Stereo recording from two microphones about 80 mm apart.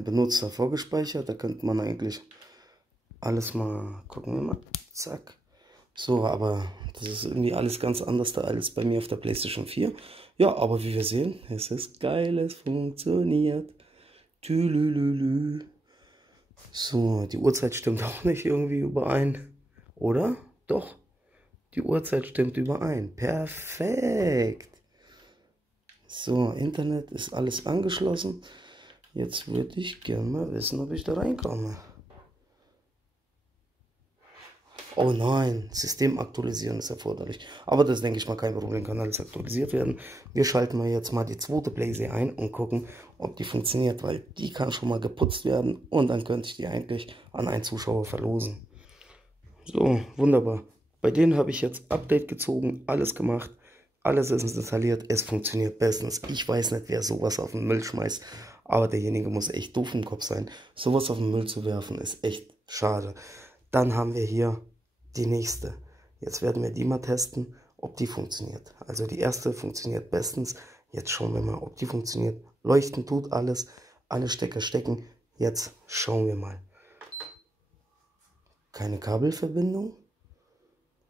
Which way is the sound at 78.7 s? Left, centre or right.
Right.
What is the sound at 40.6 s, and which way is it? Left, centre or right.
Speech, right.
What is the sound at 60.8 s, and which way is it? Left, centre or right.
Speech, right.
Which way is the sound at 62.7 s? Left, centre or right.
Right.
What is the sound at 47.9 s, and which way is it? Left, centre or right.
Speech, right.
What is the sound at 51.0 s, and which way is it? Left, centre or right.
Speech, centre.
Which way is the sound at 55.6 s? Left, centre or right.
Right.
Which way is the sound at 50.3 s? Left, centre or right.
Right.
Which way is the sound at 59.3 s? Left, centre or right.
Right.